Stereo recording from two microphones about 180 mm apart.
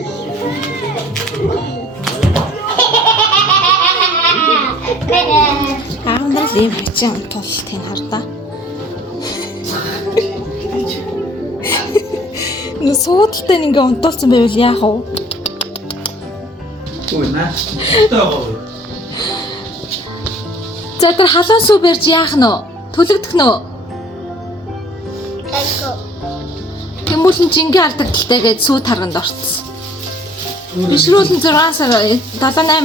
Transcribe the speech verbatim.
Аавнаас ийм хичээн тул тань хардаа. Нэ суудалтай ингээ унтуулсан байвал яах вэ? Ой наа. За тэр халуун сүү барьж яах нь вэ? Төлөгдөх нь вэ? Тэмүүлэн жингээ алдагдaltaй гэж сүү тарганд орцсон. Бишрүүлэн зургаан сар долоо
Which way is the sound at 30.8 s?
25° left (ahead or behind).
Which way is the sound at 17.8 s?
35° left (ahead or behind).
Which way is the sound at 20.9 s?
30° left (ahead or behind).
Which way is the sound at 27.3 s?
25° left (ahead or behind).